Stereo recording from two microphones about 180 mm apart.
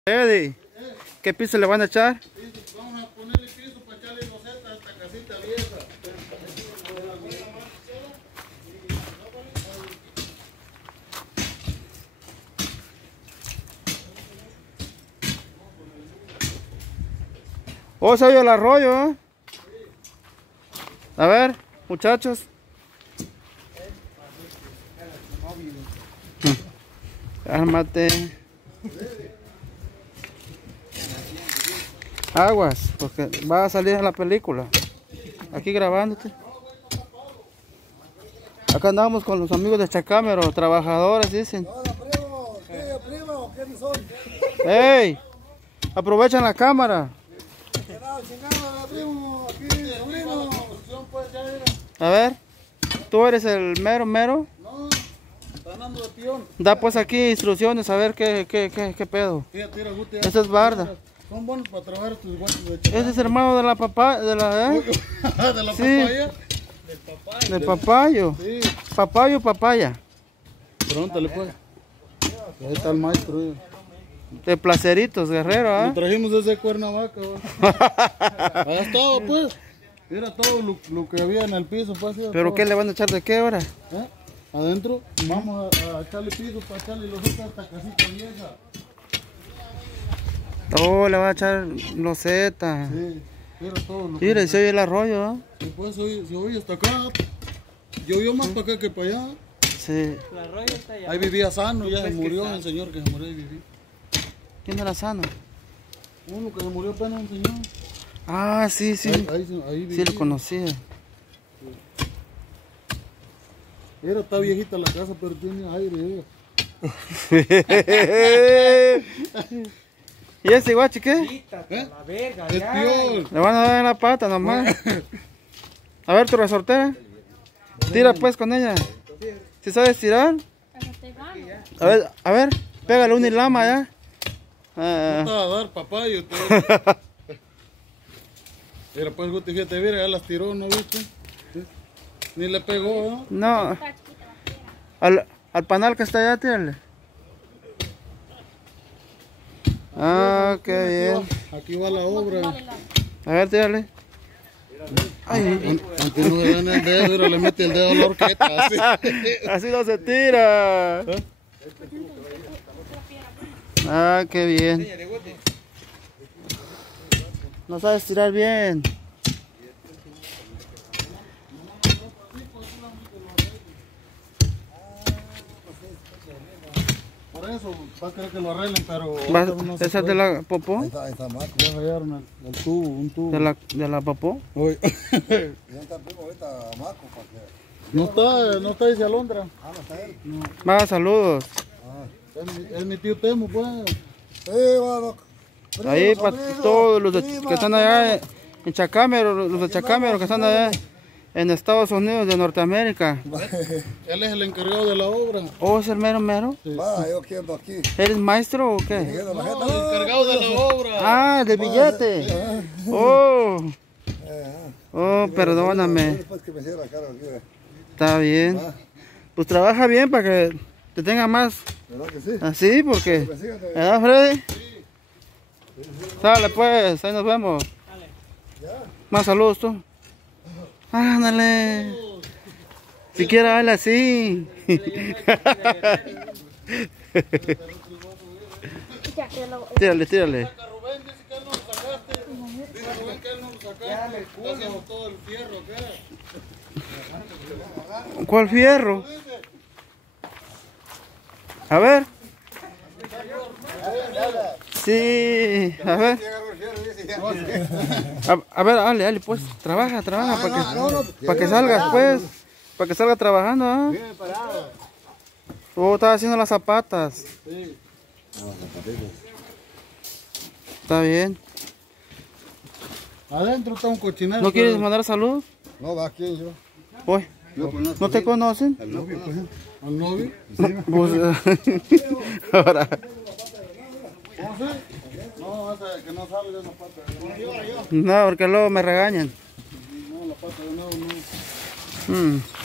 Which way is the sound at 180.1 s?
5° right (ahead or behind).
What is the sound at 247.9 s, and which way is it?
Speech, 15° right (ahead or behind).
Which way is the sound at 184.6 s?
50° left (ahead or behind).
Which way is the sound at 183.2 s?
15° right (ahead or behind).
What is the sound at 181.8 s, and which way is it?
Cutlery, 25° left (ahead or behind).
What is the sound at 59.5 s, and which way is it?
Speech, 50° right (ahead or behind).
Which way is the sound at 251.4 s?
10° right (ahead or behind).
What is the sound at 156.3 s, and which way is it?
A man's voice, 60° right (ahead or behind).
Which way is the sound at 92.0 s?
5° right (ahead or behind).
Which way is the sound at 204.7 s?
55° right (ahead or behind).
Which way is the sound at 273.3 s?
65° right (ahead or behind).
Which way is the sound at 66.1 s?
55° right (ahead or behind).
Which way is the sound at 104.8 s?
5° right (ahead or behind).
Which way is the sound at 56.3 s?
5° right (ahead or behind).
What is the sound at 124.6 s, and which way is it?
Speech, 60° right (ahead or behind).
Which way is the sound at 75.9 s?
40° right (ahead or behind).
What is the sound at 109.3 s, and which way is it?
Speech, 70° left (ahead or behind).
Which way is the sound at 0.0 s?
10° right (ahead or behind).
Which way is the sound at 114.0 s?
55° left (ahead or behind).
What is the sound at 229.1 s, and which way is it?
Speech, 10° right (ahead or behind).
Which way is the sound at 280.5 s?
10° right (ahead or behind).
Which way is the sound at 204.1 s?
50° right (ahead or behind).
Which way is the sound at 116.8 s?
5° right (ahead or behind).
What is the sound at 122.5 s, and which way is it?
Speech, 70° right (ahead or behind).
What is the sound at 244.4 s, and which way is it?
Speech, 70° right (ahead or behind).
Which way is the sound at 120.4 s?
5° right (ahead or behind).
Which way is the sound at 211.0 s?
15° right (ahead or behind).